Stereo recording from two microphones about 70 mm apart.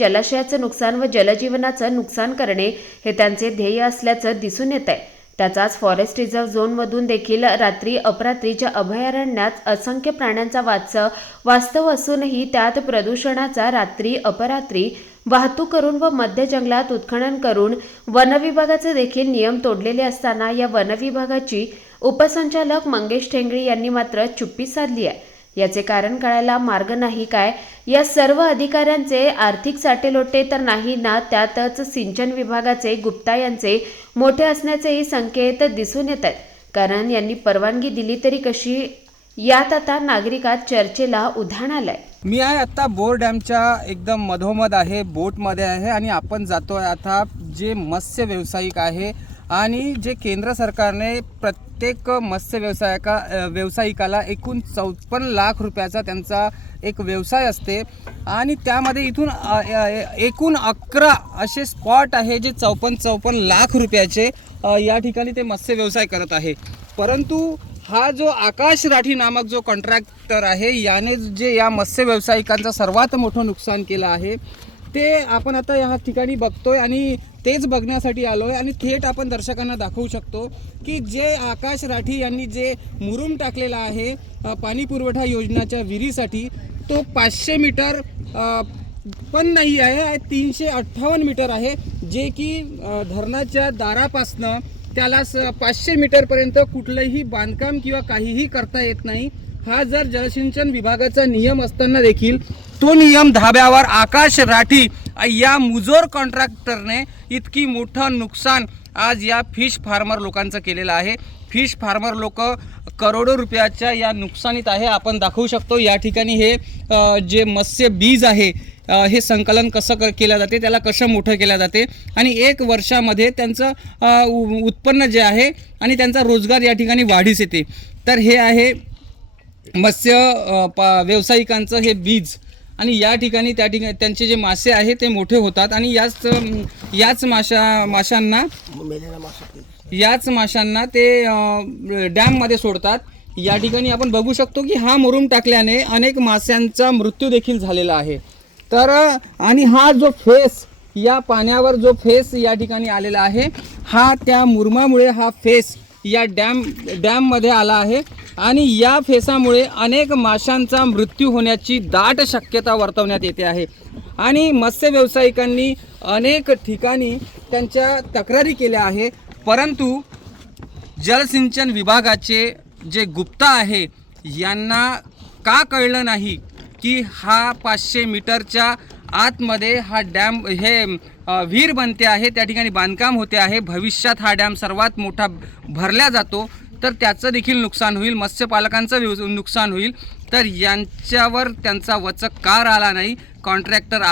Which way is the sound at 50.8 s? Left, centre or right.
Centre.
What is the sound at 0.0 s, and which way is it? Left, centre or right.
A woman's voice, left.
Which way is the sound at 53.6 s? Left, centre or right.
Right.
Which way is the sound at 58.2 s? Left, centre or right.
Right.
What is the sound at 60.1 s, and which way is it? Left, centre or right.
Speech, right.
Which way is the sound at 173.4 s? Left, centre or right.
Right.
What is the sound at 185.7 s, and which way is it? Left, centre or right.
Speech, right.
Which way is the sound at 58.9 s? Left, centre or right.
Right.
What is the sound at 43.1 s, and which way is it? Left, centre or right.
Speech, right.